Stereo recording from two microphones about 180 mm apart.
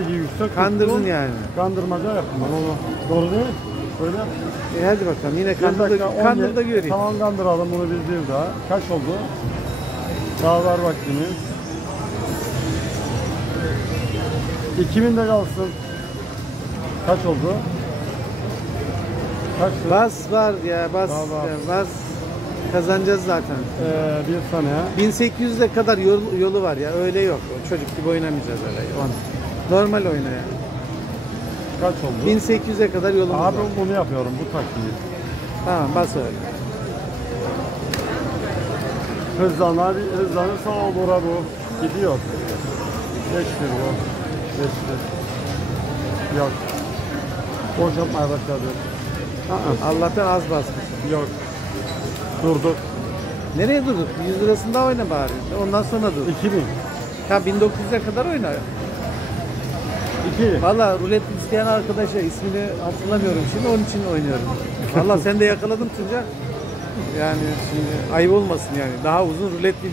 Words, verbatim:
Yüksek kandırdın tuttum. Yani. Kandırmaca yaptım. Doğru değil mi? Öyle yaptım. E hadi bakalım yine kandır da, kandır da göreyim. Tamam kandıralım bunu biz değil daha. Kaç oldu? Daha var vaktimiz. iki bin de kalsın. Kaç oldu? Kaç? Bas var ya bas. Ya, bas. Kazanacağız zaten. Ee, bir saniye. bin sekiz yüze kadar yol, yolu var ya öyle yok. O çocuk gibi oynamayacağız öyle. Normal oyna ya. Kaç oldu? bin sekiz yüze kadar yolumuz Abi var. Abi bunu yapıyorum bu taktiği. Tamam bas öyle. Hızlanar, hızlanırsa olur bu. Gidiyor. Geçtir bu. Geçtir. Yok. Boş yapmaya başladı. Aa, Allah'tan az basmış. Yok. Durduk. Nereye durduk? yüz lirasında oyna bari. Ondan sonra dur. iki bin. Ha bin dokuz yüze kadar oyna. iki. Valla rulet isteyen arkadaşa ismini hatırlamıyorum şimdi onun için oynuyorum. Valla sen de yakaladın Tunca. Yani şimdi ayıp olmasın yani. Daha uzun rulet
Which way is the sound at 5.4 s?
15° left (ahead or behind).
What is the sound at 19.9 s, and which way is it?
Speech, 15° left (ahead or behind).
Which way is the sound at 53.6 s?
15° left (ahead or behind).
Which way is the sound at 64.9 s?
10° left (ahead or behind).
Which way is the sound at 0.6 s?
15° left (ahead or behind).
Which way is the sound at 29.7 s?
15° left (ahead or behind).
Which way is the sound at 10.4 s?
Centre (ahead or behind).